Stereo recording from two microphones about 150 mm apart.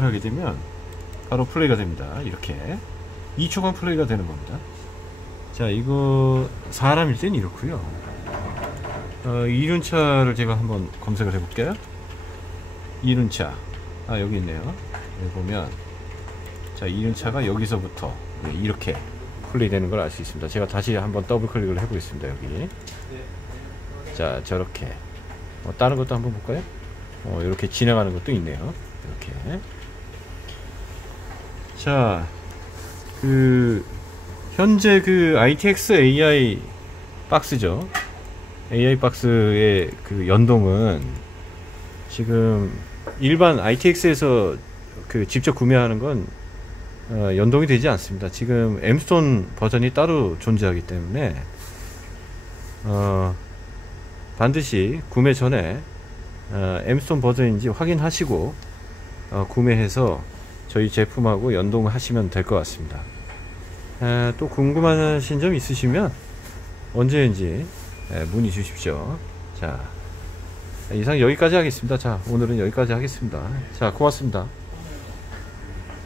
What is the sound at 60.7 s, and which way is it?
Speech, 15° left (ahead or behind).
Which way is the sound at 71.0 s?
5° left (ahead or behind).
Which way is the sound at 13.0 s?
20° left (ahead or behind).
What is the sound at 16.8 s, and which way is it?
Speech, 20° left (ahead or behind).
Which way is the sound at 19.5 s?
15° left (ahead or behind).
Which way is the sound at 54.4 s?
Centre (ahead or behind).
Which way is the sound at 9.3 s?
10° left (ahead or behind).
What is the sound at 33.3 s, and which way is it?
Speech, 20° right (ahead or behind).